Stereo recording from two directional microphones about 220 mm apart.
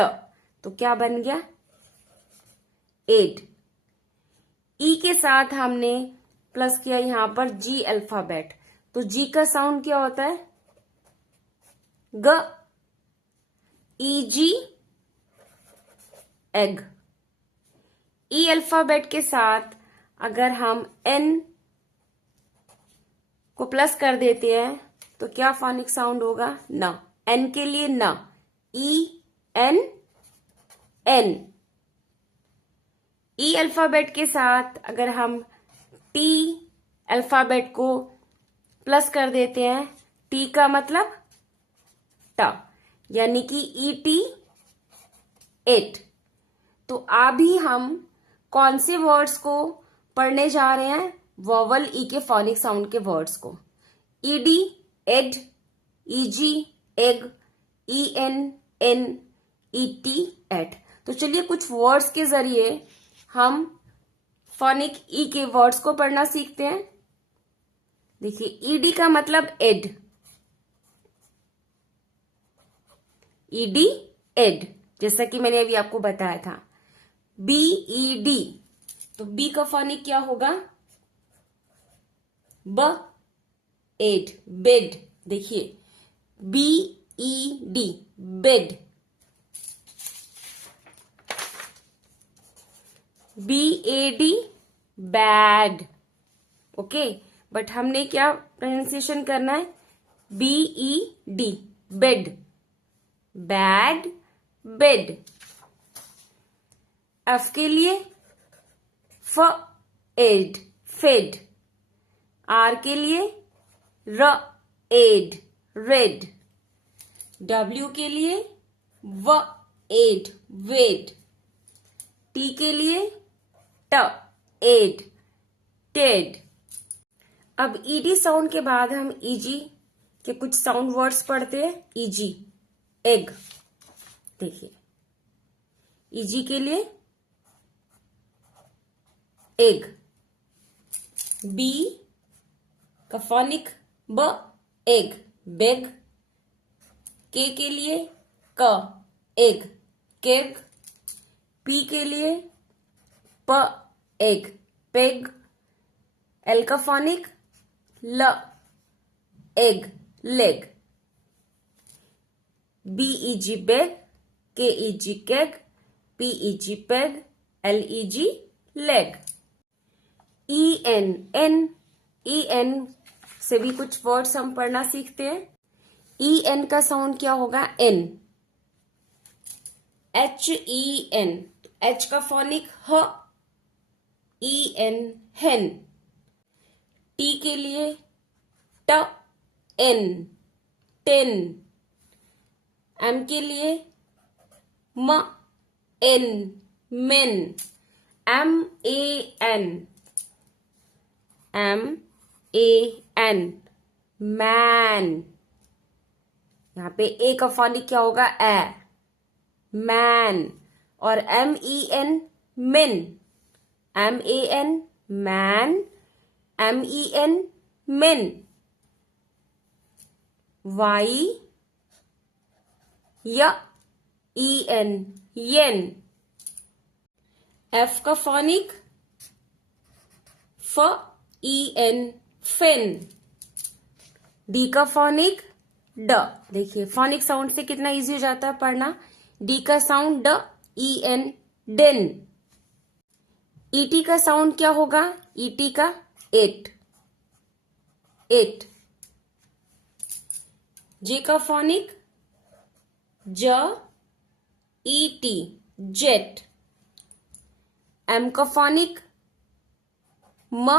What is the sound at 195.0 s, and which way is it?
Speech, 25° right (ahead or behind).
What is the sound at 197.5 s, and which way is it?
Speech, 5° right (ahead or behind).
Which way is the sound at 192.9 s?
20° right (ahead or behind).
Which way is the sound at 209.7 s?
10° right (ahead or behind).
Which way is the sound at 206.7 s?
10° right (ahead or behind).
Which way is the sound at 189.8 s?
20° right (ahead or behind).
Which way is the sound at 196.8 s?
20° right (ahead or behind).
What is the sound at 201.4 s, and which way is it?
A woman's voice, 5° right (ahead or behind).